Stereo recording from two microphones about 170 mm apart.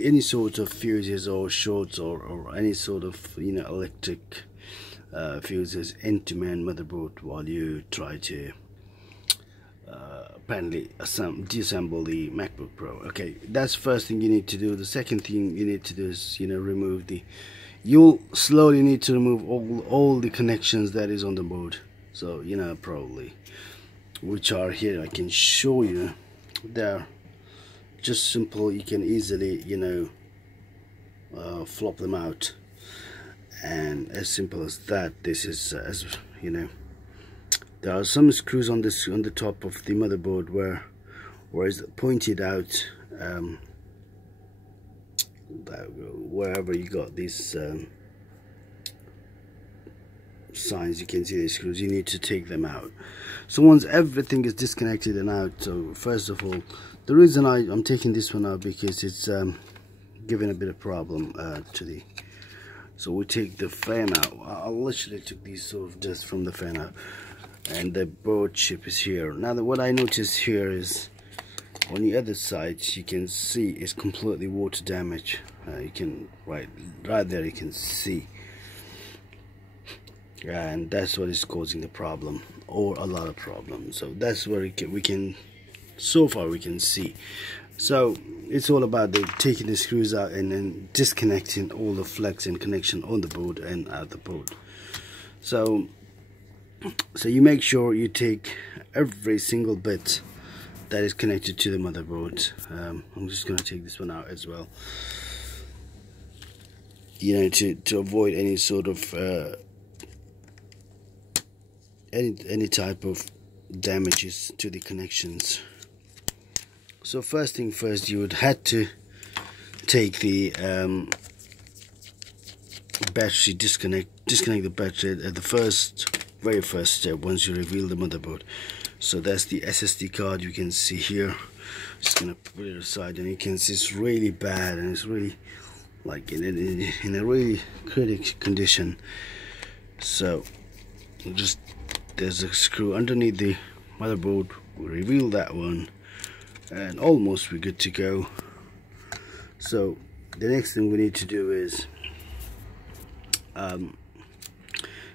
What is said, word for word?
any sort of fuses or shorts or, or any sort of you know electric uh, fuses into main motherboard while you try to uh, apparently disassemble the MacBook Pro. Okay, that's the first thing you need to do. The second thing you need to do is you know remove the you'll slowly need to remove all all the connections that is on the board. So you know probably which are here. I can show you. They're just simple. You can easily you know uh, flop them out, and as simple as that. This is uh, as you know there are some screws on this on the top of the motherboard where where is pointed out um, wherever you got these um, signs. You can see the screws. You need to take them out. So once everything is disconnected and out, so first of all, the reason I, I'm taking this one out because it's um, giving a bit of problem uh, to the so we take the fan out. I literally took these sort of just from the fan out, and the board chip is here. Now that what I notice here is on the other side you can see it's completely water damage. Uh, you can right right there you can see, and that's what is causing the problem, or a lot of problems. So that's where we can, we can so far we can see. So it's all about the taking the screws out and then disconnecting all the flex and connection on the board and out the board. So so you make sure you take every single bit that is connected to the motherboard. um, I'm just going to take this one out as well, you know to, to avoid any sort of uh, any any type of damages to the connections. So first thing first, you would have to take the um, battery, disconnect disconnect the battery at the first very first step once you reveal the motherboard. So that's the S S D card you can see here. Just gonna put it aside, and you can see it's really bad, and it's really like in a, in a really critical condition. So just there's a screw underneath the motherboard. We'll reveal that one, and almost we're good to go. So the next thing we need to do is um,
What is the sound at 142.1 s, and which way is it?
Speech, 5° right (ahead or behind).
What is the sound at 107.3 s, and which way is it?
Speech, 5° left (ahead or behind).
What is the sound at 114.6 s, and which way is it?
Speech, 10° left (ahead or behind).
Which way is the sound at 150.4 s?
20° left (ahead or behind).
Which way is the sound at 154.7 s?
Centre (ahead or behind).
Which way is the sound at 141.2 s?
10° left (ahead or behind).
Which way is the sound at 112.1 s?
5° left (ahead or behind).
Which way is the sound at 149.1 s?
20° left (ahead or behind).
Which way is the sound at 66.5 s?
20° left (ahead or behind).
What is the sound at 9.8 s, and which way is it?
Speech, centre (ahead or behind).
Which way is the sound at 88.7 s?
20° right (ahead or behind).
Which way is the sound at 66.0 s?
20° left (ahead or behind).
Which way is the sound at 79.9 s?
10° left (ahead or behind).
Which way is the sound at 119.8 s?
Centre (ahead or behind).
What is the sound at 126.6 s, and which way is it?
Speech, 10° left (ahead or behind).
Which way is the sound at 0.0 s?
Centre (ahead or behind).